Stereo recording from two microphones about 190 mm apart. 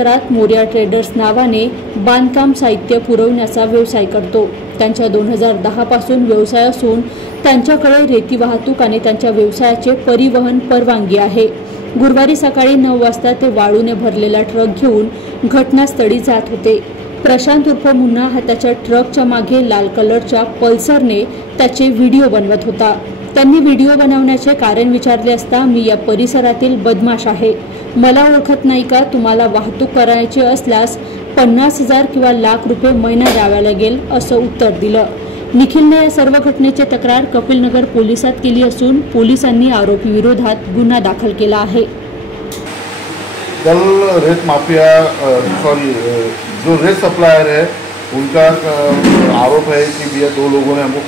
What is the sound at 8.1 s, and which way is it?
A woman's voice, 30° left (ahead or behind).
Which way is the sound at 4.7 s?
30° left (ahead or behind).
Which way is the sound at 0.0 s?
30° left (ahead or behind).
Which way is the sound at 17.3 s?
30° left (ahead or behind).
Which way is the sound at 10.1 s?
30° left (ahead or behind).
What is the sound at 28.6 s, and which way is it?
A woman's voice, 35° left (ahead or behind).